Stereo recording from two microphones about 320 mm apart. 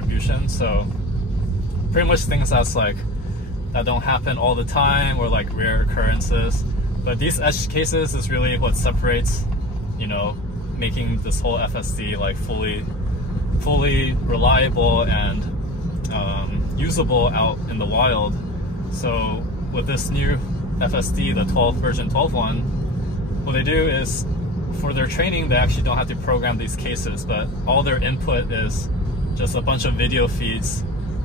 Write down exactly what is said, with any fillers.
distribution. So pretty much things that's like that don't happen all the time or like rare occurrences. But these edge cases is really what separates, you know, making this whole F S D like fully, fully reliable and um, usable out in the wild. So with this new F S D, the twelve version twelve point one, what they do is for their training, they actually don't have to program these cases, but all their input is just a bunch of video feeds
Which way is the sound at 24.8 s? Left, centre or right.
Left.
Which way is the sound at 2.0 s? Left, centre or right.
Left.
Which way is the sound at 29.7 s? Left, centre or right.
Left.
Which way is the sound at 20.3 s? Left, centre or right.
Left.